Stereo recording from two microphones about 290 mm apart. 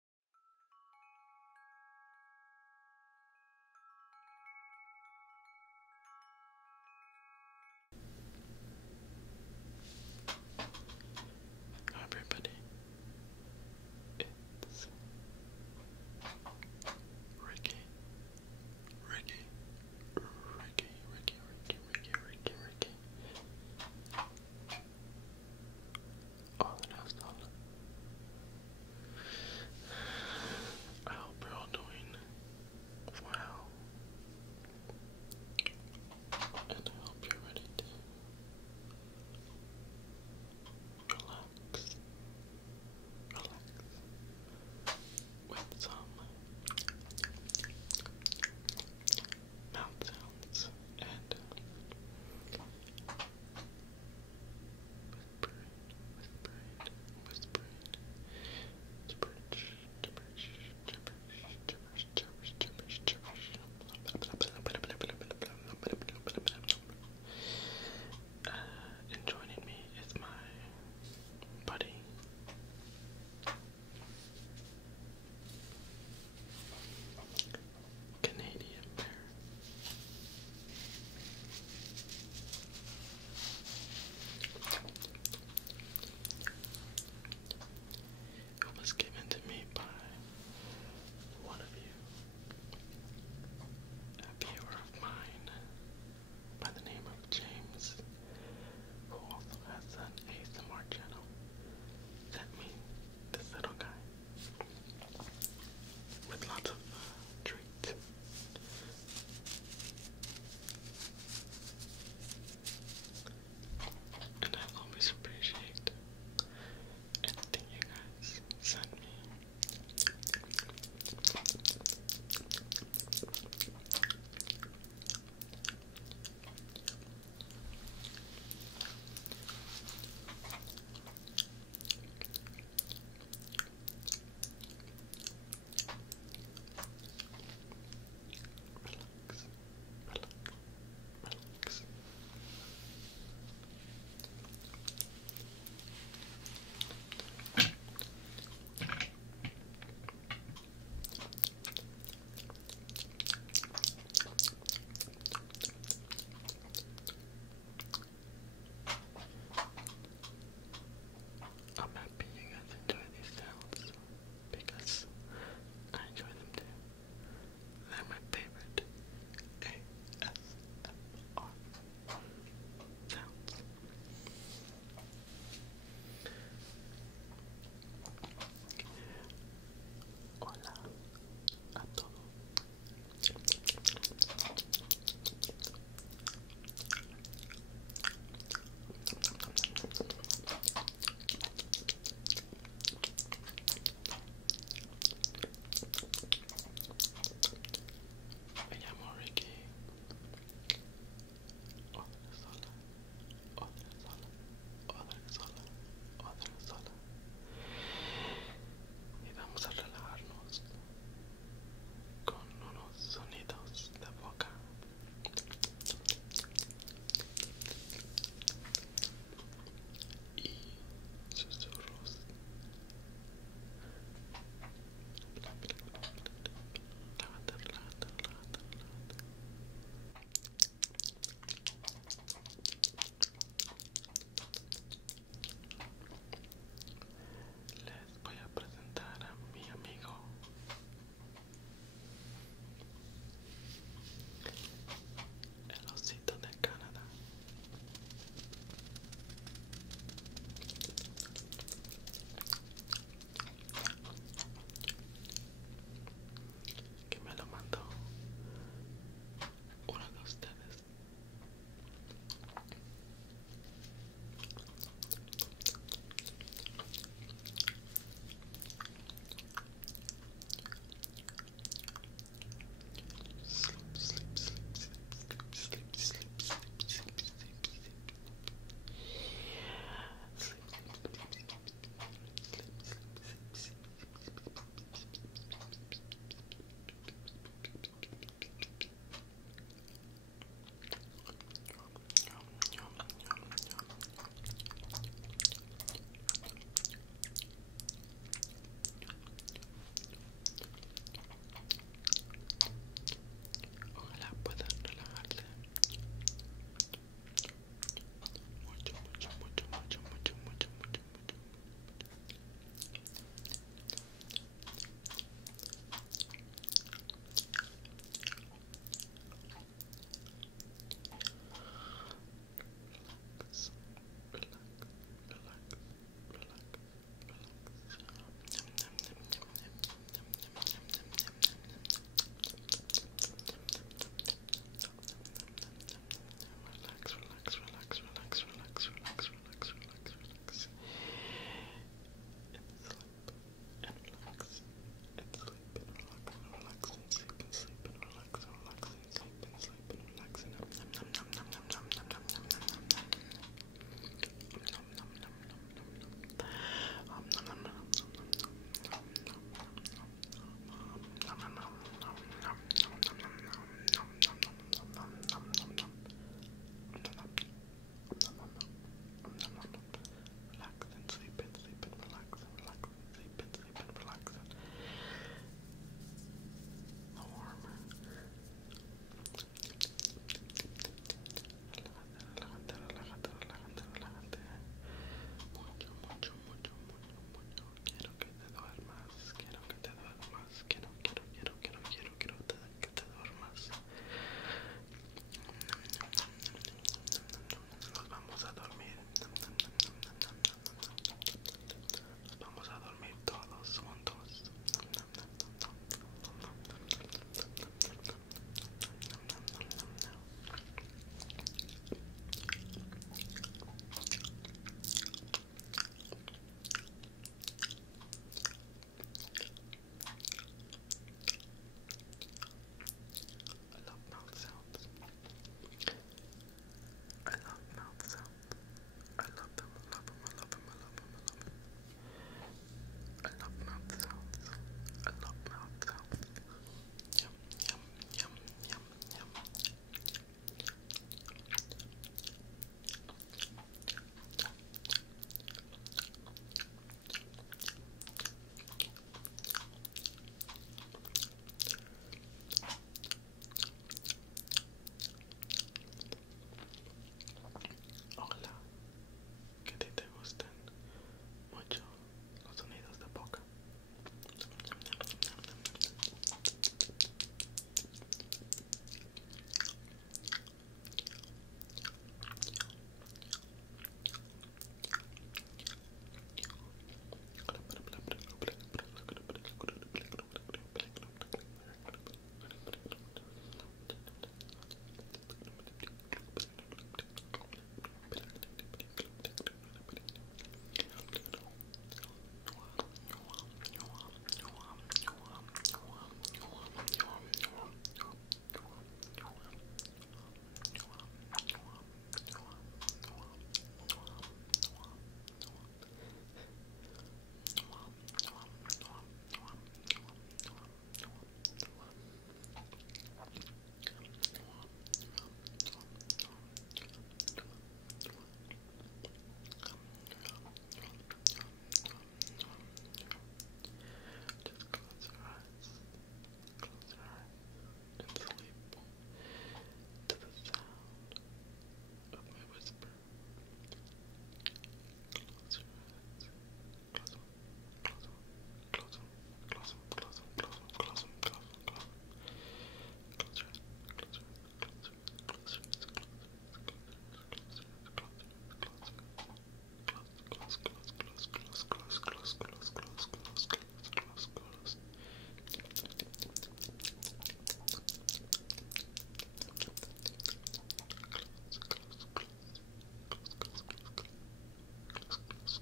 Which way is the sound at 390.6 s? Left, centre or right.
Left.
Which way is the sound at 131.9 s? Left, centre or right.
Left.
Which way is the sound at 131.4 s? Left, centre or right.
Centre.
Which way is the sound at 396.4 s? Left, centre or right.
Left.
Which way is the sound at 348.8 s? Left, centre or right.
Centre.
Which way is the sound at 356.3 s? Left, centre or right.
Left.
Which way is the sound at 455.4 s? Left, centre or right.
Left.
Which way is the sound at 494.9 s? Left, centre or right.
Centre.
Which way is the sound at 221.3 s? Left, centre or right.
Left.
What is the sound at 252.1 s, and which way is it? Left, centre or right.
Biting, centre.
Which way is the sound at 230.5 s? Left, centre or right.
Right.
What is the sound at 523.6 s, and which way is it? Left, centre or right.
Chewing, centre.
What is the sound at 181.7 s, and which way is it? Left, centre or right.
Whispering, centre.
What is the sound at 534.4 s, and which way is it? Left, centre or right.
Biting, right.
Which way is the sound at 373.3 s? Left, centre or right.
Centre.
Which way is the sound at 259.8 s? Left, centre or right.
Right.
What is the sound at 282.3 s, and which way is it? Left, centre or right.
Biting, centre.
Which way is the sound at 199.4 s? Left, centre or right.
Centre.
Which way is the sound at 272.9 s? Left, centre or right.
Centre.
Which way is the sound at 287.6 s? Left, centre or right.
Centre.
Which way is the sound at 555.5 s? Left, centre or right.
Left.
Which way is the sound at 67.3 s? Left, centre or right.
Centre.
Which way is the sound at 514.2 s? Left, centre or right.
Centre.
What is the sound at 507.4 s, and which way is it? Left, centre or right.
Chewing, centre.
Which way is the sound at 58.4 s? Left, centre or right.
Right.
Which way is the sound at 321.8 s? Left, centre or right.
Centre.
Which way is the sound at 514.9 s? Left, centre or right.
Centre.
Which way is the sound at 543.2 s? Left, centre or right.
Left.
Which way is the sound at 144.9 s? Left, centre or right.
Centre.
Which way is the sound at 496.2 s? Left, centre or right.
Centre.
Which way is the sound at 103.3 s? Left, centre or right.
Centre.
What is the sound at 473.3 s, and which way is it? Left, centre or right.
Biting, centre.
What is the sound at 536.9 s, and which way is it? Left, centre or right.
Chewing, centre.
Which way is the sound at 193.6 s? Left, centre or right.
Right.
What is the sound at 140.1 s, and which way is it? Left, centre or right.
Chewing, centre.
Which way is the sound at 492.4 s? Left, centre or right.
Centre.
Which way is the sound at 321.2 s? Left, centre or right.
Centre.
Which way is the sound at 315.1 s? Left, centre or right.
Centre.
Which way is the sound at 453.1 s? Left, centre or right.
Left.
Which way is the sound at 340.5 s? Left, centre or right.
Centre.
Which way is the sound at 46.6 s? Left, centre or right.
Centre.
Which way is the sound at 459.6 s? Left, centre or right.
Centre.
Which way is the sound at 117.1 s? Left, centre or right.
Right.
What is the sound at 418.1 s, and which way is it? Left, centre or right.
Chewing, centre.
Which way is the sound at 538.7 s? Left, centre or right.
Centre.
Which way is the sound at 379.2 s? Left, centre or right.
Centre.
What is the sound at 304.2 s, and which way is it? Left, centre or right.
Whispering, left.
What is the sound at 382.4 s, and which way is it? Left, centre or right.
Whispering, centre.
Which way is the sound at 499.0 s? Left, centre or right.
Centre.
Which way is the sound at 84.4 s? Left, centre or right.
Centre.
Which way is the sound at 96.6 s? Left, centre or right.
Centre.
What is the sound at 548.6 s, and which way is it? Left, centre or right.
Chewing, centre.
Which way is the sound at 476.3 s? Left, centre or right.
Centre.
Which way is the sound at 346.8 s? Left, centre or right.
Centre.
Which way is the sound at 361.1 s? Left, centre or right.
Centre.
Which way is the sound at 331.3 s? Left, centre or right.
Left.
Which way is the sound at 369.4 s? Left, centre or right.
Centre.